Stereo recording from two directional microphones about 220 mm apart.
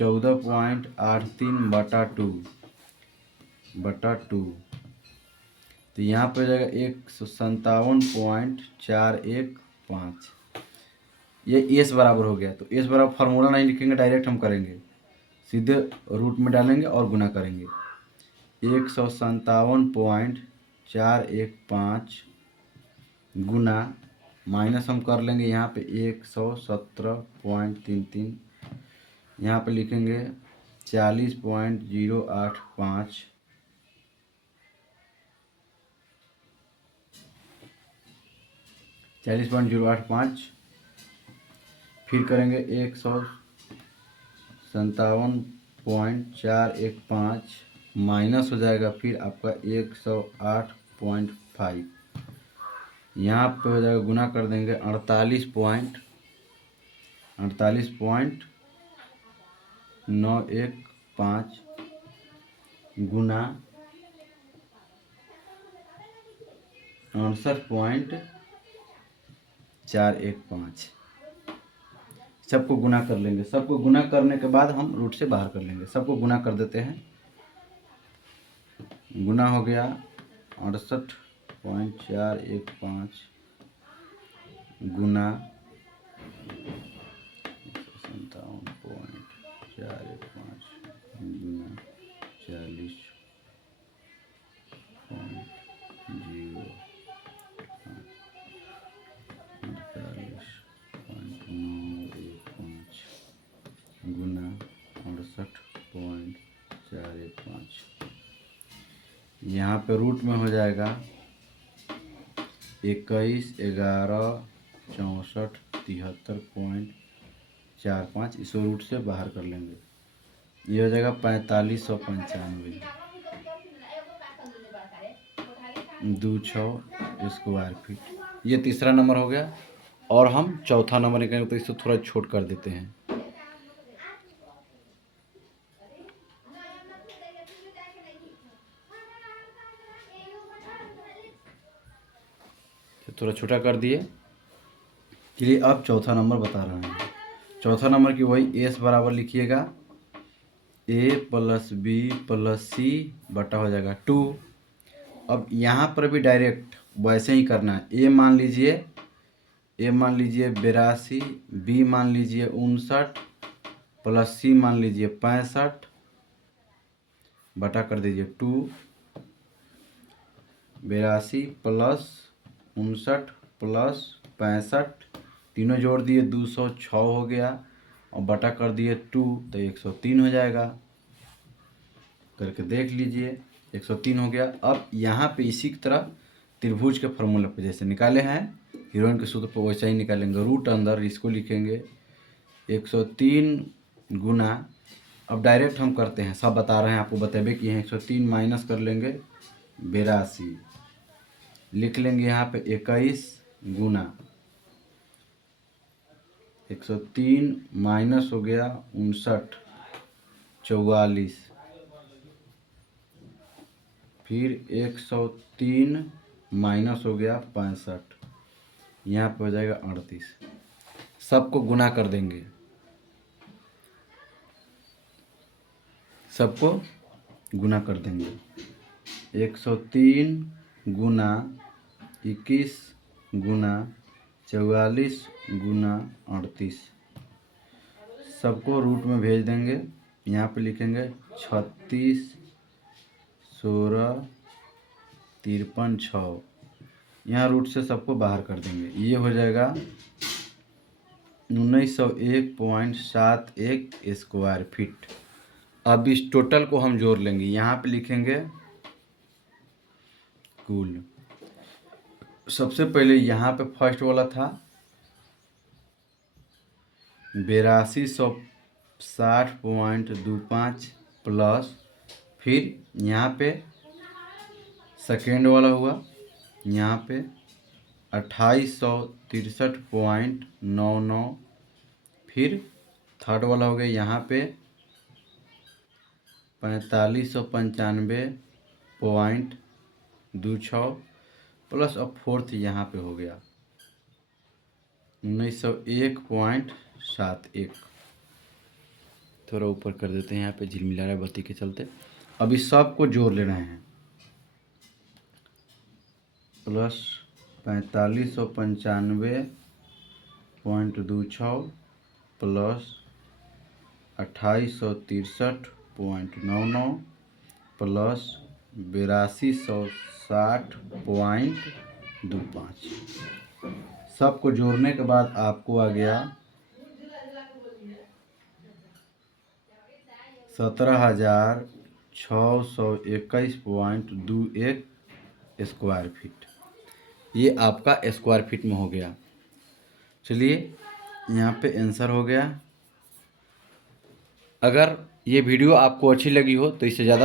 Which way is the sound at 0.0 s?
60° right (ahead or behind).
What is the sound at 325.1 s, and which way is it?
Speech, 60° right (ahead or behind).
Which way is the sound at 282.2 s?
60° right (ahead or behind).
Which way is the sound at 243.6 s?
60° right (ahead or behind).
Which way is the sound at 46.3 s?
60° right (ahead or behind).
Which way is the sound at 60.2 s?
55° right (ahead or behind).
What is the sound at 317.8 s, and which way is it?
Speech, 55° right (ahead or behind).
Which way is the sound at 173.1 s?
60° right (ahead or behind).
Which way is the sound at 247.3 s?
55° right (ahead or behind).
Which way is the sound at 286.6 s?
60° right (ahead or behind).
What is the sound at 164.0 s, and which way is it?
Speech, 60° right (ahead or behind).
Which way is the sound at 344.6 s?
45° right (ahead or behind).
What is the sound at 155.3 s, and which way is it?
Speech, 60° right (ahead or behind).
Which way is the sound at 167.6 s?
60° right (ahead or behind).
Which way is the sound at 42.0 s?
60° right (ahead or behind).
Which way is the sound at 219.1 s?
60° right (ahead or behind).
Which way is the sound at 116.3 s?
55° right (ahead or behind).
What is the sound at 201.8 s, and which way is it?
Speech, 60° right (ahead or behind).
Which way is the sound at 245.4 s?
60° right (ahead or behind).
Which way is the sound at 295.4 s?
60° right (ahead or behind).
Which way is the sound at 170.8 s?
55° right (ahead or behind).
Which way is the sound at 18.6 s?
55° right (ahead or behind).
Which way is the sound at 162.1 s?
60° right (ahead or behind).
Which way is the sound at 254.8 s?
60° right (ahead or behind).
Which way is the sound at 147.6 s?
60° right (ahead or behind).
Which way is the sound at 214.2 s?
55° right (ahead or behind).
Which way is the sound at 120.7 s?
55° right (ahead or behind).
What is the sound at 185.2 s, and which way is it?
Speech, 60° right (ahead or behind).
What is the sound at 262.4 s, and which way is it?
Speech, 60° right (ahead or behind).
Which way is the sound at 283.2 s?
60° right (ahead or behind).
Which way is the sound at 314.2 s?
55° right (ahead or behind).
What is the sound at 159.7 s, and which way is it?
Speech, 60° right (ahead or behind).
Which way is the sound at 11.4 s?
60° right (ahead or behind).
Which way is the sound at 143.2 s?
40° right (ahead or behind).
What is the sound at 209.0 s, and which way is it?
Speech, 60° right (ahead or behind).